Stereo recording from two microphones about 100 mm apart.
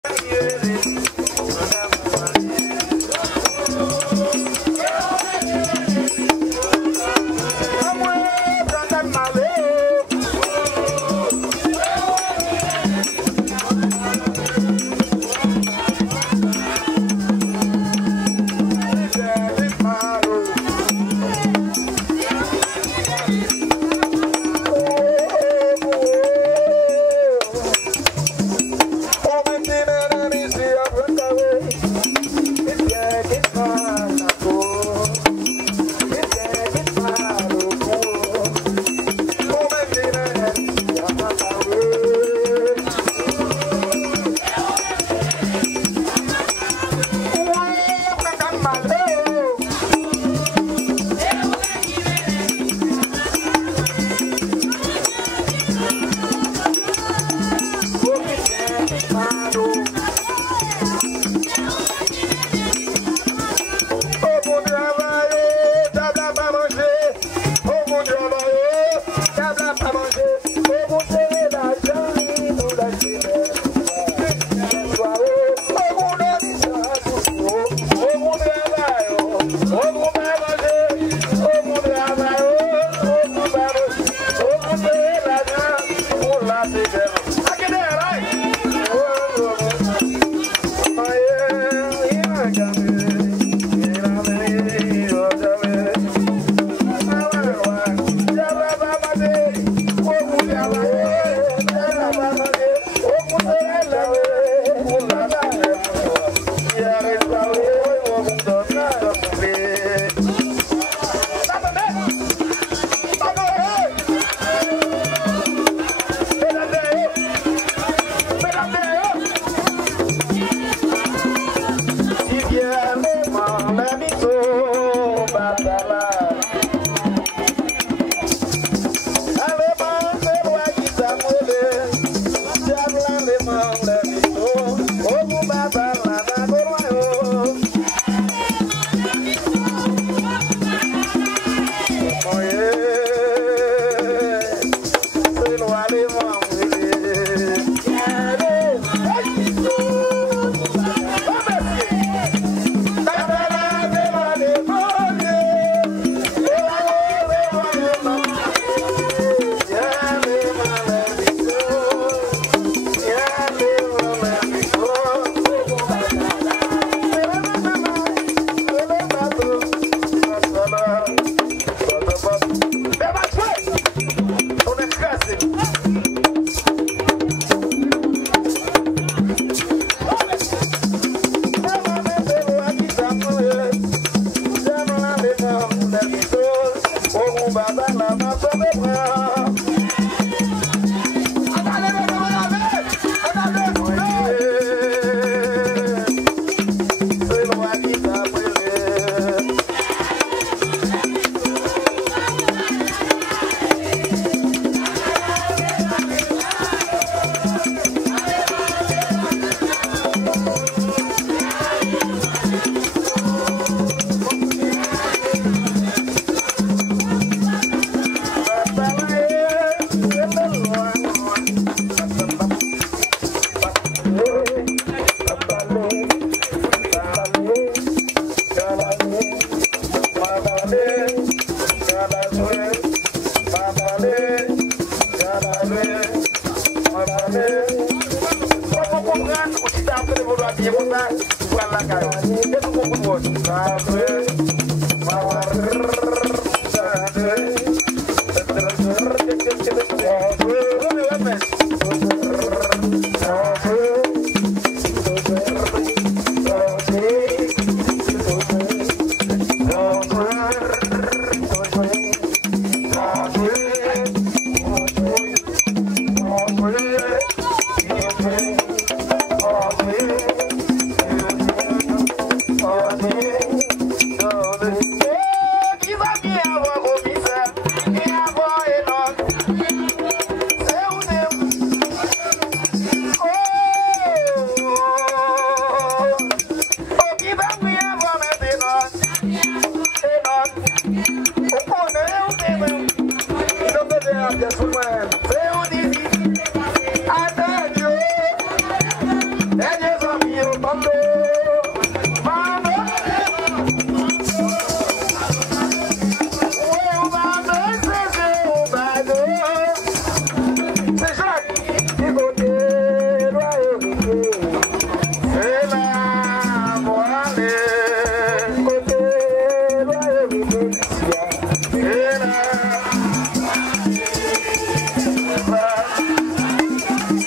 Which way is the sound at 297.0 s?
25° left (ahead or behind).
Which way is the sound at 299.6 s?
15° left (ahead or behind).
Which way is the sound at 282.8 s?
40° left (ahead or behind).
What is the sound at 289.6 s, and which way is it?
Music, 35° left (ahead or behind).